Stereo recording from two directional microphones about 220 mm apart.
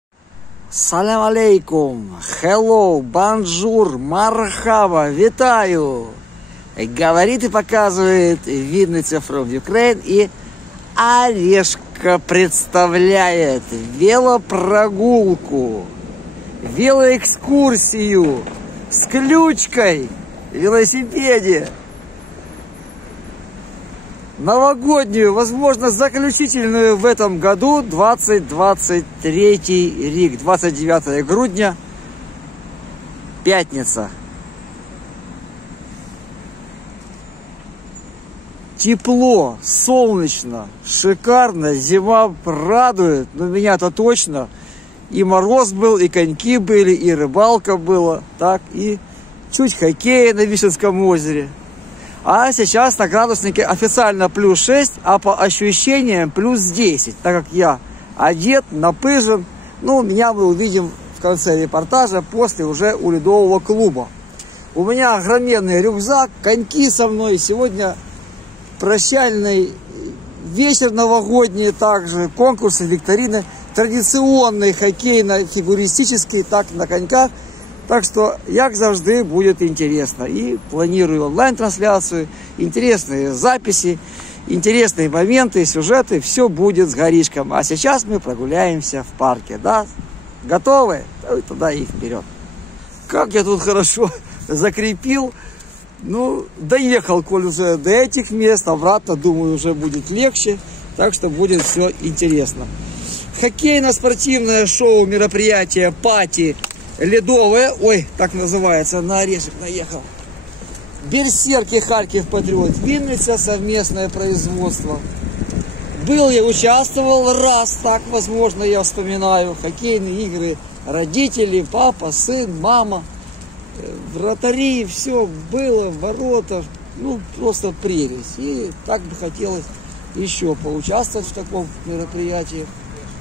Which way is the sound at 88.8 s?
5° right (ahead or behind).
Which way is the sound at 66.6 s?
20° right (ahead or behind).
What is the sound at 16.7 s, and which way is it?
Speech, 5° right (ahead or behind).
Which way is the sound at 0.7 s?
Centre (ahead or behind).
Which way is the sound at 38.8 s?
10° right (ahead or behind).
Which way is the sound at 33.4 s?
10° right (ahead or behind).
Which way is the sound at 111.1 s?
15° right (ahead or behind).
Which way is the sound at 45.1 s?
5° right (ahead or behind).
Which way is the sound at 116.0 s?
30° right (ahead or behind).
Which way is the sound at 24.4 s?
10° right (ahead or behind).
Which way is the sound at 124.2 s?
25° right (ahead or behind).